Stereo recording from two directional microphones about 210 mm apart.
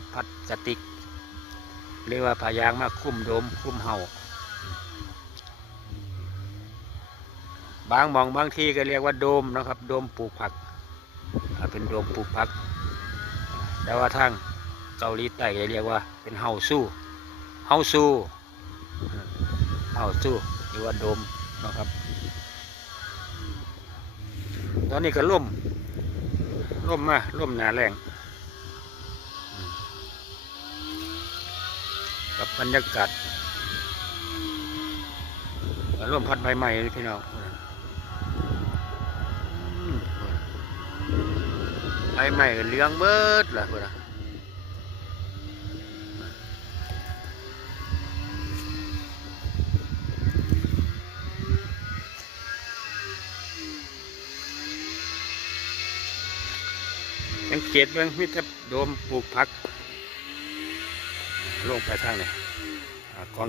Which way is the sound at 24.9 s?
10° right (ahead or behind).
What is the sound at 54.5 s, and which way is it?
Music, 45° right (ahead or behind).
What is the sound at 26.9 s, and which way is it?
Speech, 5° right (ahead or behind).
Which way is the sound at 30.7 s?
50° left (ahead or behind).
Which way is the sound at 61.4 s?
30° right (ahead or behind).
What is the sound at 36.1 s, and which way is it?
Speech, 10° right (ahead or behind).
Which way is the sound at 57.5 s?
5° right (ahead or behind).